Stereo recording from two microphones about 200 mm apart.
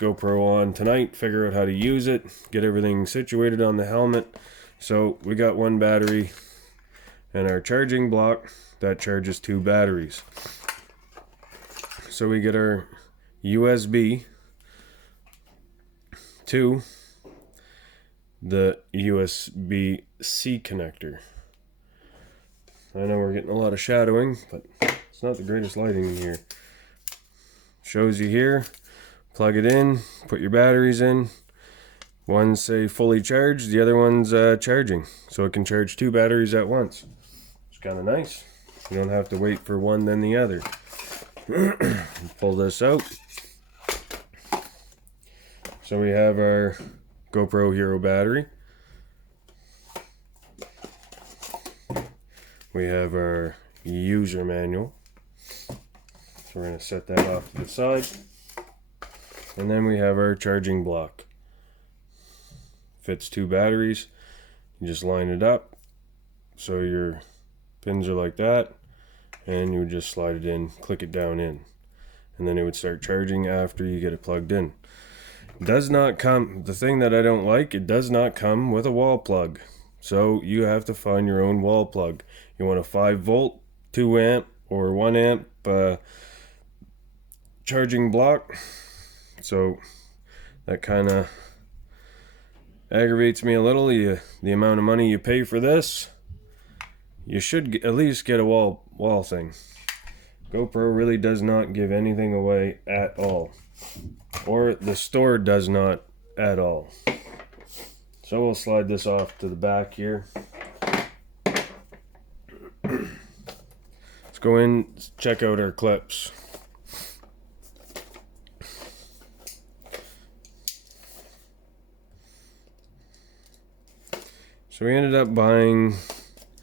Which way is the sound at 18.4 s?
60° right (ahead or behind).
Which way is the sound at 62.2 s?
35° right (ahead or behind).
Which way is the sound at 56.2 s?
50° right (ahead or behind).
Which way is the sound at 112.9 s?
20° right (ahead or behind).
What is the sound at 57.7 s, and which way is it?
Speech, 40° right (ahead or behind).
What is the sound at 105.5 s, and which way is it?
Speech, 60° right (ahead or behind).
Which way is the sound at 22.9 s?
55° right (ahead or behind).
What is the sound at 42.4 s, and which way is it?
Speech, 55° right (ahead or behind).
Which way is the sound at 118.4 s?
45° right (ahead or behind).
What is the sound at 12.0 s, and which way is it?
Speech, 60° right (ahead or behind).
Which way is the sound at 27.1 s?
5° right (ahead or behind).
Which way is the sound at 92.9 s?
60° right (ahead or behind).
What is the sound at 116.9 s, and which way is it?
Snort, 50° right (ahead or behind).